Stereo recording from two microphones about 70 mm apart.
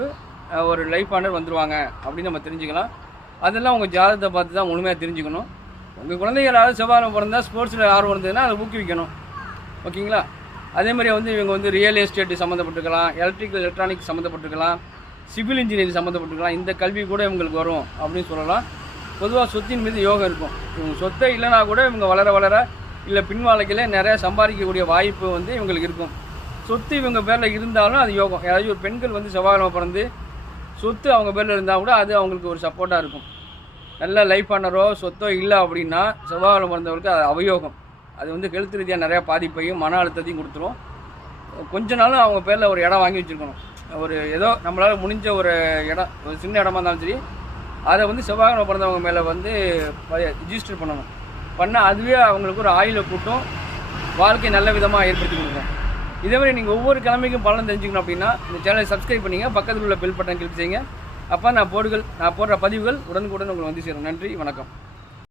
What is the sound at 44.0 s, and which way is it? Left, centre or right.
Speech, right.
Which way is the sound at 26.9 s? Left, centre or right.
Centre.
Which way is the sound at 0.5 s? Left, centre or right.
Right.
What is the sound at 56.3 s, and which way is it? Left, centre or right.
Speech, centre.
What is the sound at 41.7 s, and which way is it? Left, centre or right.
A man's voice, right.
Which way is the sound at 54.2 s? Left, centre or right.
Right.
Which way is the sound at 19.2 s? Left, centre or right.
Right.